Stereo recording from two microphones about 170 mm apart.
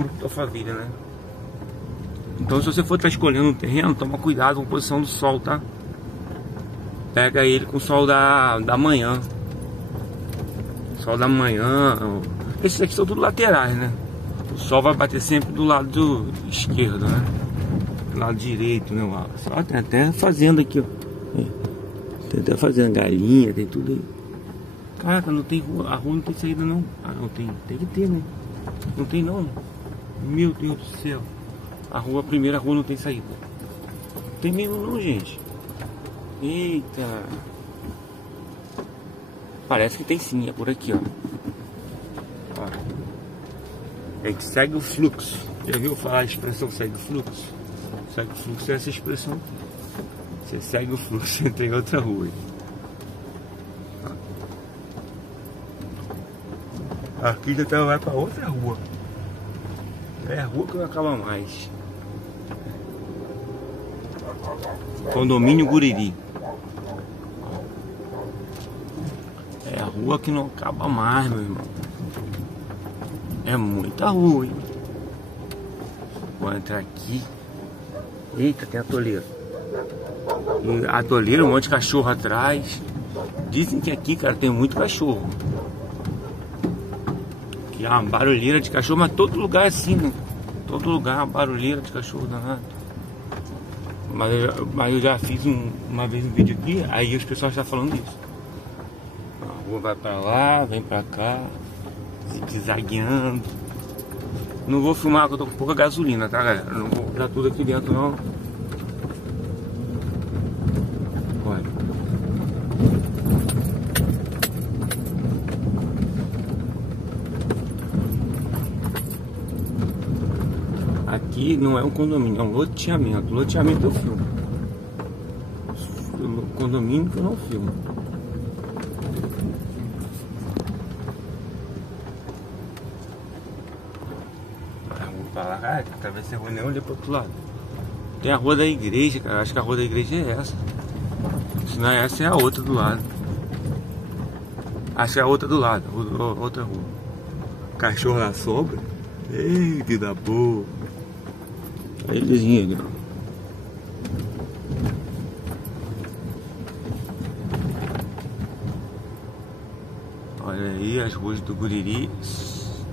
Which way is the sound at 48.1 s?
45° left (ahead or behind).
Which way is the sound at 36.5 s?
45° left (ahead or behind).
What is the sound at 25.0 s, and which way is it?
Speech, 45° left (ahead or behind).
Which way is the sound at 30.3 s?
55° left (ahead or behind).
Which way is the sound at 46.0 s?
55° left (ahead or behind).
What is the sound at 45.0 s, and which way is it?
Speech, 35° left (ahead or behind).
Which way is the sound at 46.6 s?
50° left (ahead or behind).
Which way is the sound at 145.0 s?
20° left (ahead or behind).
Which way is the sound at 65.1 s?
50° left (ahead or behind).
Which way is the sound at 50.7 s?
50° left (ahead or behind).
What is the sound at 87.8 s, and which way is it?
Speech, 45° left (ahead or behind).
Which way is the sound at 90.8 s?
35° left (ahead or behind).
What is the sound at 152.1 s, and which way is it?
A man's voice, 30° left (ahead or behind).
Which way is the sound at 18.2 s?
45° left (ahead or behind).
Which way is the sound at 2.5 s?
30° left (ahead or behind).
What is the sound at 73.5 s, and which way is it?
Speech, 40° left (ahead or behind).